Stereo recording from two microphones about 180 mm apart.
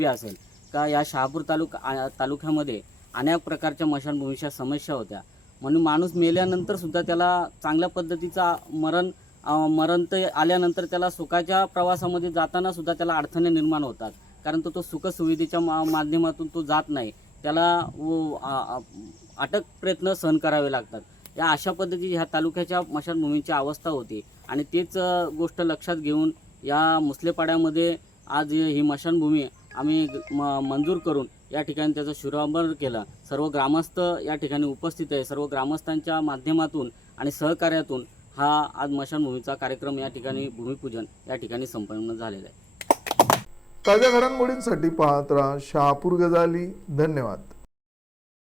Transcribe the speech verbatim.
असेल का या शहापूर तालुका तालुक्यामध्ये अनेक प्रकारच्या मशानभूमीच्या समस्या होत्या, म्हणून माणूस मेल्यानंतर सुद्धा त्याला चांगल्या पद्धतीचा मरण मरण तर आल्यानंतर त्याला सुखाच्या प्रवासामध्ये जाताना सुद्धा त्याला अडचणी निर्माण होतात, कारण तो तो सुखसुविधेच्या मा माध्यमातून तो जात नाही, त्याला अटक प्रयत्न सहन करावे लागतात। या अशा पद्धतीची ह्या तालुक्याच्या मशानभूमीची अवस्था होती आणि तेच गोष्ट लक्षात घेऊन या मुसलेपाड्यामध्ये आज ही मशानभूमी आम्ही मंजूर करून या ठिकाणी त्याचा शुभारंभ केला। सर्व ग्रामस्थ या ठिकाणी उपस्थित आहे, सर्व ग्रामस्थांच्या माध्यमातून आणि सहकार्यातून हा आज मशानभूमीचा कार्यक्रम या ठिकाणी भूमिपूजन या ठिकाणी संपन्न झालेला आहे। ताज्या घडामोडींसाठी पाहत राहा शहापूर गजाली। धन्यवाद।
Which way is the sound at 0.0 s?
20° left (ahead or behind).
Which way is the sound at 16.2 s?
20° left (ahead or behind).